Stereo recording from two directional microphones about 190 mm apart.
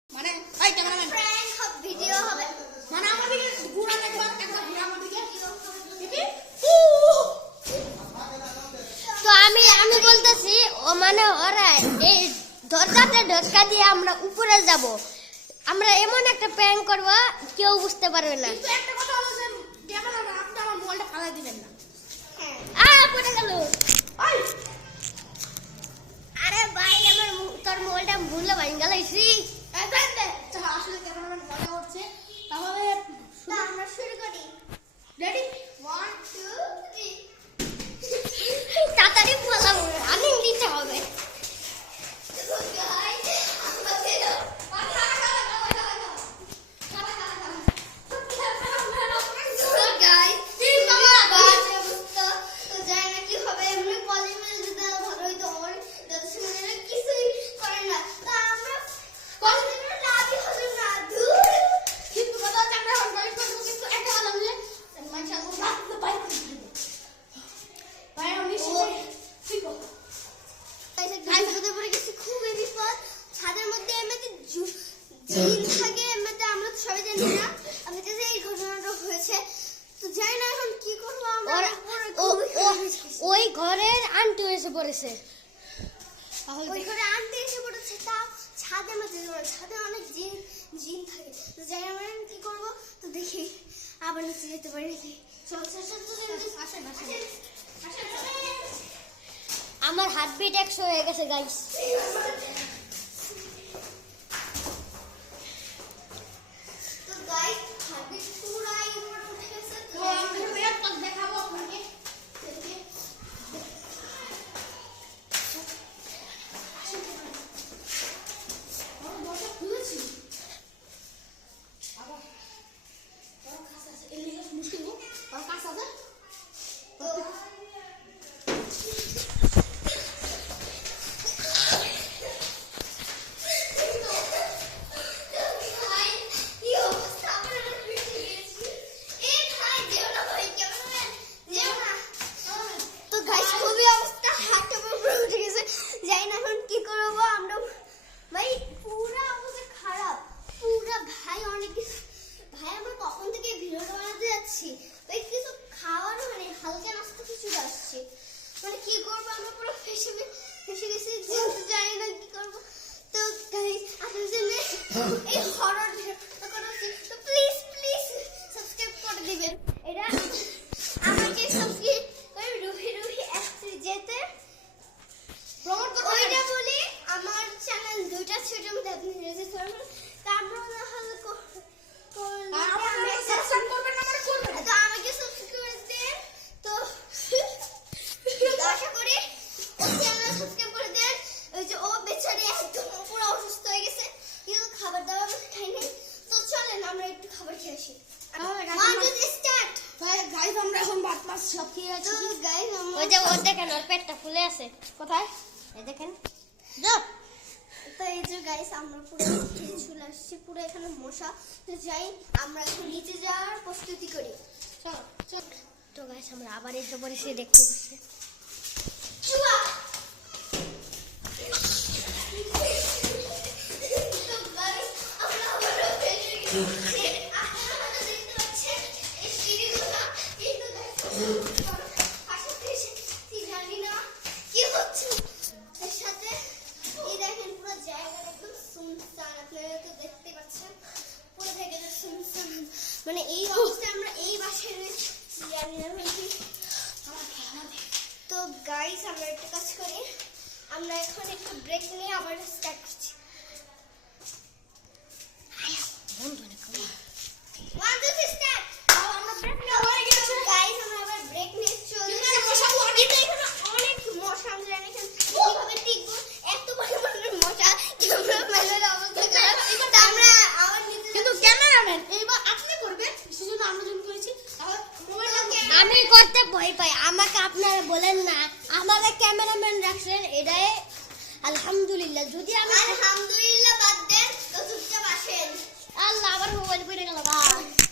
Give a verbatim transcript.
মানে এই cameraman prank হবে ভিডিও হবে মানে আমার দিকে ঘুরা না ঘর একটা ঘুরা আমার দিকে ঠিক তো আমি আমি বলতেছি ও মানে ওরা এই দরজাতে ঢোকা দিয়ে আমরা উপরে যাব আমরা এমন একটা প্র্যাঙ্ক করব কেউ বুঝতে পারবে না কিন্তু একটা কথা হলো যে ক্যামেরাম্যান আপনি আমার মোবাইলটা ফালাই দিবেন না হ্যাঁ আ পড়ে গেল ওই আরে ভাই আমার তোর মোবাইলটা ভুলে ভাঙ গেলইছি এই দেন দে আসলে ক্যামেরাম্যান মজা করছে তাহলে আমরা শুরু করি রেডি one two three তাড়াতাড়ি বলা আমি নিতে হবে ওই ঘরের আন্টি এসে পড়েছে ওই ঘরে আন্টি এসে পড়েছে তা ছাদে মধ্যে ছাদে অনেক জিন জিন থাকে তো যাই আমরা কি করব তো দেখি আবার নিচে যেতে পারি নাকি চল চল চল আসেন আসেন আমার হার্টবিট একশো হয়ে গেছে গাইস তো গাইস হার্টবিট পুরাই উপরে উঠে গেছে তো আমি বের পথ দেখাবো আপনাকে পেটটা ফুলে আছে কোথায় এই দেখেন যাও তো এই যে গাইস আমরা পুরো চলে আসছি পুরো এখানে মশা তো যাই আমরা এখন নিচে যাওয়ার প্রস্তুতি করি চলো চল তো গাইস আমরা আবার এসে পড়েছি দেখতে পাচ্ছি চুয়া তো গাইস আমরা আবার ফেলে গেছি আপনারা দেখতে পাচ্ছেন এই সিঁড়িগুলো কিন্তু গাইস মানে এই অবস্থায় আমরা এই বাসায় রয়েছি তো গাইস আমরা একটা কাজ করি আমরা এখন একটু ব্রেক নিয়ে আবার স্টার্ট করছি আমরা ব্রেক নিয়ে গাইস আমরা আবার ব্রেক নিয়ে চলে অনেক মশা আমরা জানি কিভাবে টিকবো এত পরিমাণের মশা আমরা আবার কিন্তু ক্যামেরাম্যান এইবার আপনি করবেন সেজন্য আমরা জন্য করেছি আমি করতে ভয় পাই আমাকে আপনারা বলেন না আমাদের ক্যামেরাম্যান রাখছেন এটাই আলহামদুলিল্লাহ যদি আমি আলহামদুলিল্লাহ বাদ দেন তো চুপচাপ আসেন আল্লাহ আবার মোবাইল পড়ে গেল ভাই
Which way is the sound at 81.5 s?
15° right (ahead or behind).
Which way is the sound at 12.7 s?
5° left (ahead or behind).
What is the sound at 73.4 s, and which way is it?
Child singing, 10° left (ahead or behind).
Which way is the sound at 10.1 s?
Centre (ahead or behind).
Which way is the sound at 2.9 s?
55° right (ahead or behind).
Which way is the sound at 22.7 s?
5° right (ahead or behind).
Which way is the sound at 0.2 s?
50° right (ahead or behind).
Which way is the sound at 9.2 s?
5° left (ahead or behind).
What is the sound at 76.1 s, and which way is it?
Child singing, 5° right (ahead or behind).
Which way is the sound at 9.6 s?
20° left (ahead or behind).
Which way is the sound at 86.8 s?
Centre (ahead or behind).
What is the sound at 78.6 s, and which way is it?
Child singing, 10° left (ahead or behind).